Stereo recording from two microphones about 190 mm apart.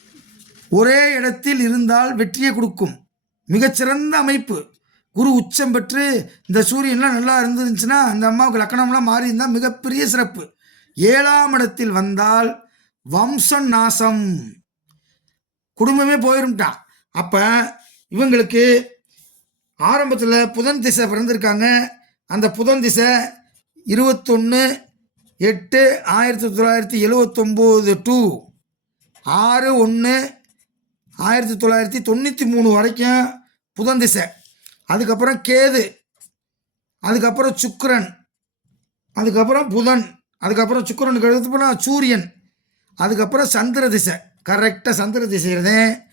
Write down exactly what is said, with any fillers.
ஒரே இடத்தில் இருந்தால் வெற்றியை கொடுக்கும். மிகச்சிறந்த அமைப்பு. குரு உச்சம் பெற்று இந்த சூரியன்லாம் நல்லா இருந்துருந்துச்சுன்னா அந்த அம்மாவுக்கு லக்கணம்லாம் மாறி இருந்தால் மிகப்பெரிய சிறப்பு. ஏழாம் இடத்தில் வந்தால் வம்சம் நாசம், குடும்பமே போயிரும்ட்டான். அப்போ இவங்களுக்கு ஆரம்பத்தில் புதன் திசை பிறந்திருக்காங்க. அந்த புதன் திசை இருபத்தொன்று எட்டு ஆயிரத்தி தொள்ளாயிரத்தி எழுவத்தொம்போது டு ஆறு ஒன்று ஆயிரத்தி தொள்ளாயிரத்தி தொண்ணூற்றி மூணு வரைக்கும் புதன் திசை. அதுக்கப்புறம் கேது, அதுக்கப்புறம் சுக்கிரன், அதுக்கப்புறம் புதன், அதுக்கப்புறம் சுக்கிரனுக்கு எடுத்து போனால் சூரியன், அதுக்கப்புறம் சந்திர திசை. கரெக்டாக சந்திர திசையில்தான்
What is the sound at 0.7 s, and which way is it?
Speech, 60° right (ahead or behind).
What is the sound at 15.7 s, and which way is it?
Speech, 65° right (ahead or behind).